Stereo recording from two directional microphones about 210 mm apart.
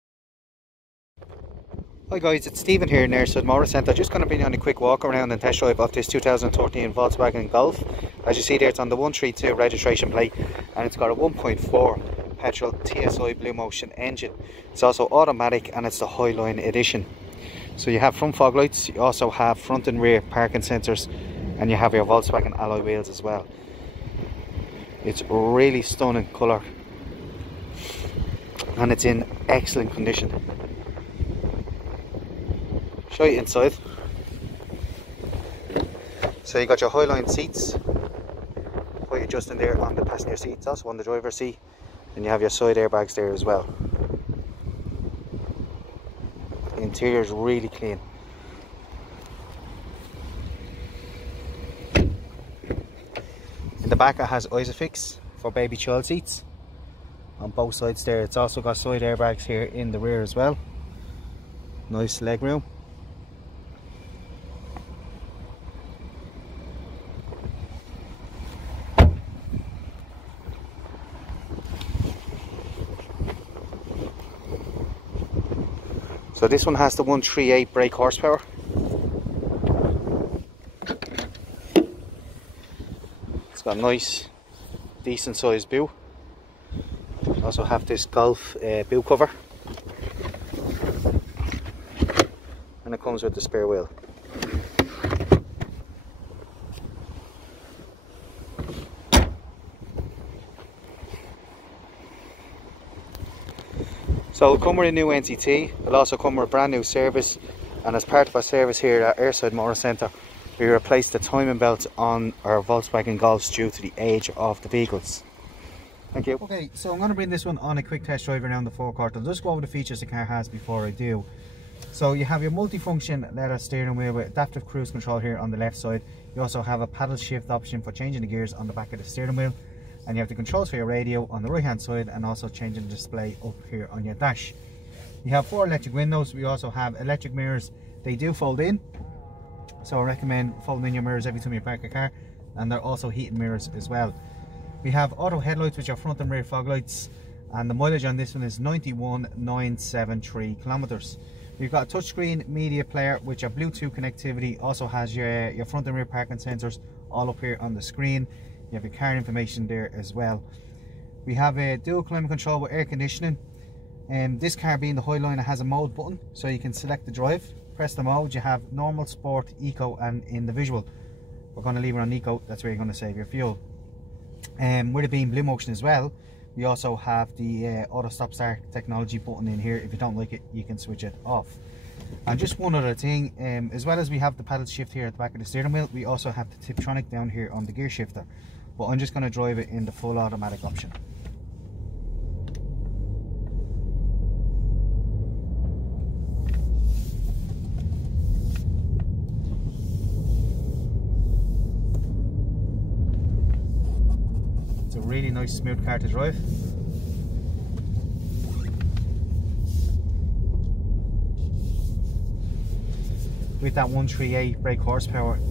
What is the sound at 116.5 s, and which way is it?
Speech, 30° right (ahead or behind).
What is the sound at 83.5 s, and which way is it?
Speech, centre (ahead or behind).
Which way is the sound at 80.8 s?
55° right (ahead or behind).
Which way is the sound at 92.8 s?
5° right (ahead or behind).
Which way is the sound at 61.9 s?
Centre (ahead or behind).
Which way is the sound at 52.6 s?
60° right (ahead or behind).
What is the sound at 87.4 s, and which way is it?
Speech, 5° right (ahead or behind).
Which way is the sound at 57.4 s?
15° left (ahead or behind).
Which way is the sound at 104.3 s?
5° right (ahead or behind).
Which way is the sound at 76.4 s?
10° right (ahead or behind).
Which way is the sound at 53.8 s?
Centre (ahead or behind).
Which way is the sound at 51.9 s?
55° right (ahead or behind).